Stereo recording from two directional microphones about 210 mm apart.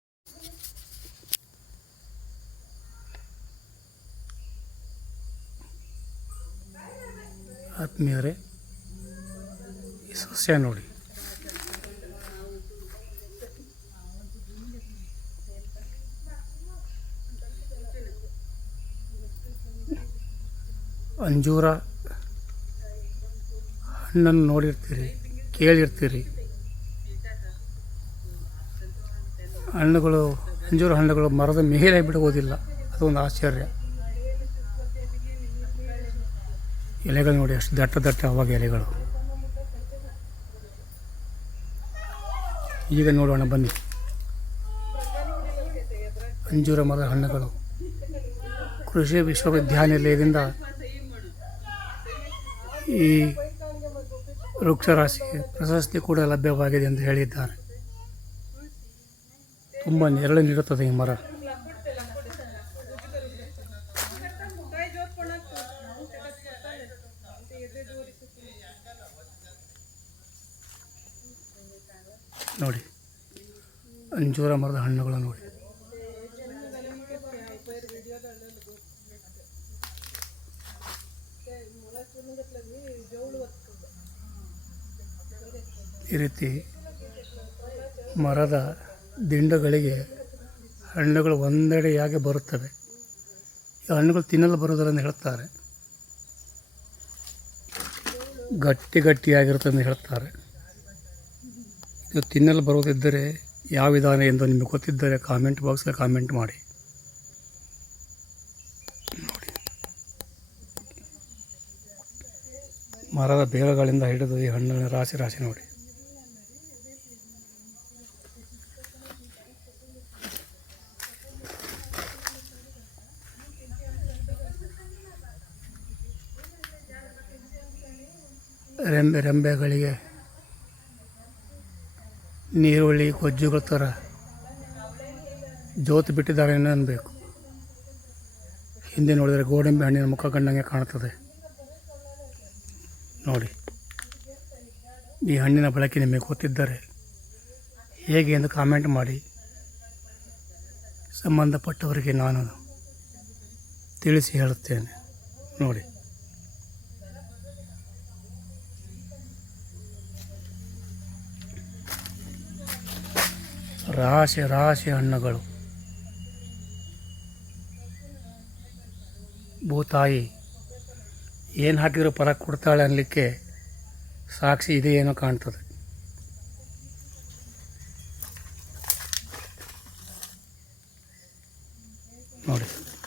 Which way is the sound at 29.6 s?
5° right (ahead or behind).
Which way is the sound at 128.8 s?
10° right (ahead or behind).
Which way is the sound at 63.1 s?
50° left (ahead or behind).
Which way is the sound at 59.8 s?
20° right (ahead or behind).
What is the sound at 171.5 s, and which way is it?
Speech, 5° left (ahead or behind).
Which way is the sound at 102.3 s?
15° right (ahead or behind).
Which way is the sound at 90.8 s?
5° right (ahead or behind).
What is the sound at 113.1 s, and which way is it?
Speech, 5° right (ahead or behind).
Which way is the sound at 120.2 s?
35° left (ahead or behind).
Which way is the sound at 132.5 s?
10° right (ahead or behind).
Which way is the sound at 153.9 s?
10° right (ahead or behind).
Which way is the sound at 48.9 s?
15° right (ahead or behind).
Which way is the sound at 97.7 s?
15° left (ahead or behind).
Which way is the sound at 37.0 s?
10° right (ahead or behind).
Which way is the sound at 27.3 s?
55° left (ahead or behind).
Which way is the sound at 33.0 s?
10° right (ahead or behind).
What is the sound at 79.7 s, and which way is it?
Crushing, 20° left (ahead or behind).